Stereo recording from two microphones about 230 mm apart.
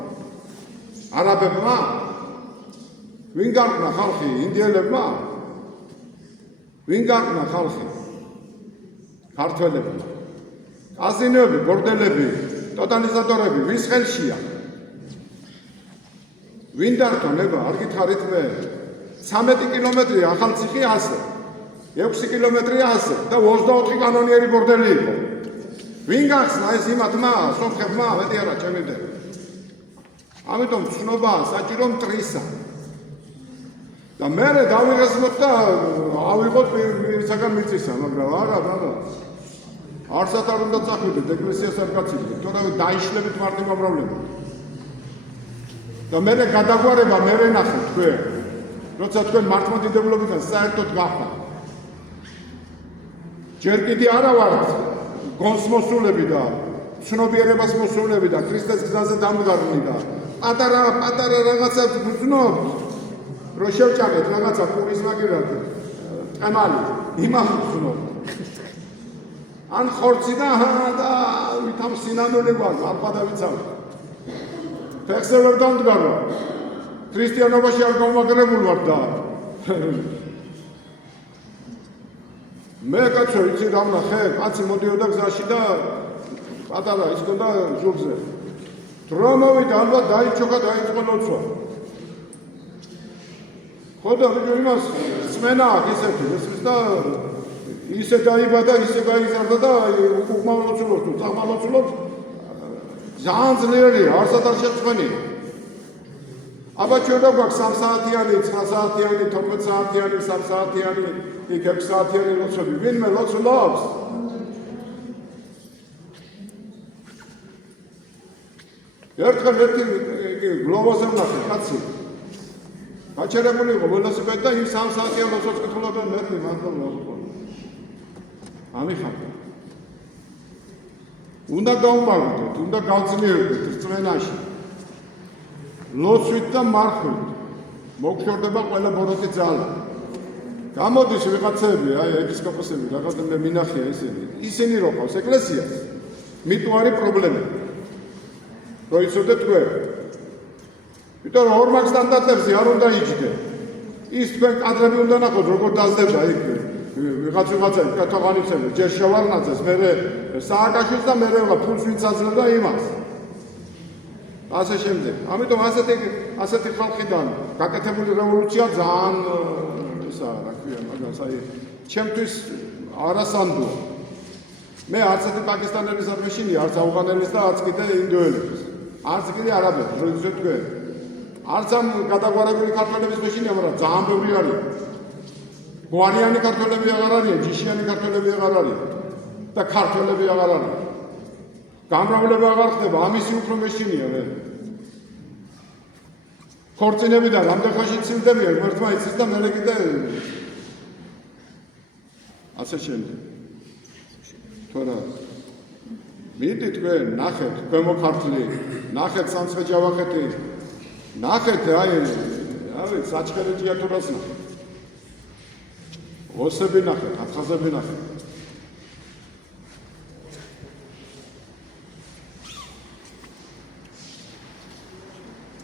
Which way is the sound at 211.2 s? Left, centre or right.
Right.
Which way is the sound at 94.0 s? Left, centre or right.
Right.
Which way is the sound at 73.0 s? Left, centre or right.
Right.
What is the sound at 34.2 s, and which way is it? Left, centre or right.
A man's voice, right.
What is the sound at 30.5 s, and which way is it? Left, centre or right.
A man's voice, right.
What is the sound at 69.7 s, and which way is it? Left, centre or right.
A man's voice, right.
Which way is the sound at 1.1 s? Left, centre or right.
Right.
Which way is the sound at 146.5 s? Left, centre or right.
Right.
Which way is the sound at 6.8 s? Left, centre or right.
Right.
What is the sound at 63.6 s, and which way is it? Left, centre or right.
A man's voice, right.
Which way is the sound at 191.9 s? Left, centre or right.
Right.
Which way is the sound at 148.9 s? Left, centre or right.
Centre.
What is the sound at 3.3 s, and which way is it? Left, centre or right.
A man's voice, right.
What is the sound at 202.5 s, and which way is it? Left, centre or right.
Speech, right.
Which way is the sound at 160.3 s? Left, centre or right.
Right.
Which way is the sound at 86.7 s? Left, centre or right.
Right.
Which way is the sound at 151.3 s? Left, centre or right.
Centre.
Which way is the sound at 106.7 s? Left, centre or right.
Right.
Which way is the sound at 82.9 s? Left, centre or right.
Right.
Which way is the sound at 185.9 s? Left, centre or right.
Right.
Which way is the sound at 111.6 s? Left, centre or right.
Centre.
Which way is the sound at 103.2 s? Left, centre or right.
Right.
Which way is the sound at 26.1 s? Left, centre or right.
Right.